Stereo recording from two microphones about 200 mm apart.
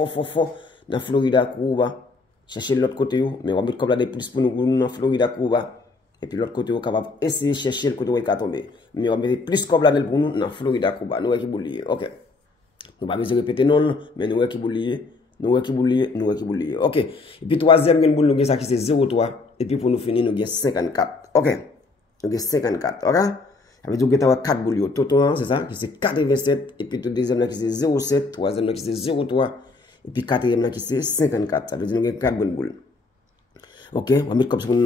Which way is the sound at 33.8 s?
20° left (ahead or behind).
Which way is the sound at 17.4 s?
25° left (ahead or behind).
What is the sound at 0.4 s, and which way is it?
Speech, 25° left (ahead or behind).